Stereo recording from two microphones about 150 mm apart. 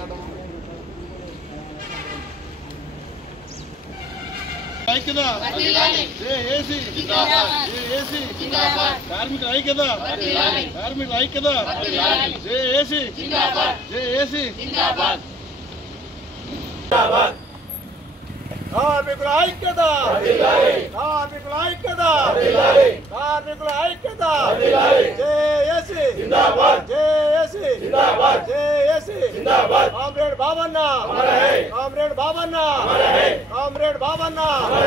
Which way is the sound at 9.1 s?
10° left (ahead or behind).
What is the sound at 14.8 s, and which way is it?
Speech, centre (ahead or behind).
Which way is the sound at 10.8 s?
15° left (ahead or behind).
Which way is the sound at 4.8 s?
15° left (ahead or behind).